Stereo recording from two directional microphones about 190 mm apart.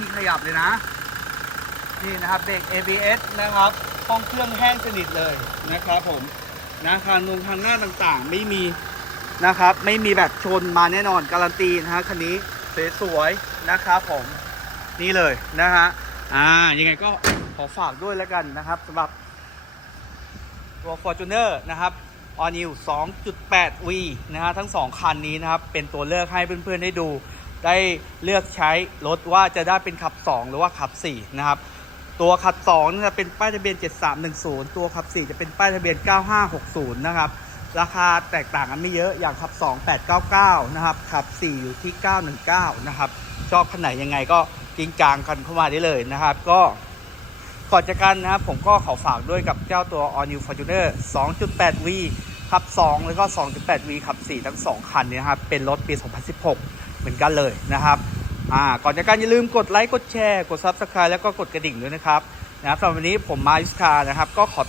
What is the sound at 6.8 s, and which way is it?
Speech, 40° left (ahead or behind).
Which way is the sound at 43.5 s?
5° left (ahead or behind).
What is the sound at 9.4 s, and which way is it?
Speech, 5° left (ahead or behind).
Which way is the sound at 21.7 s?
5° right (ahead or behind).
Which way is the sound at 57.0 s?
10° right (ahead or behind).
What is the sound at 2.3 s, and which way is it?
Speech, 20° left (ahead or behind).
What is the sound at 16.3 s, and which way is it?
Speech, 35° left (ahead or behind).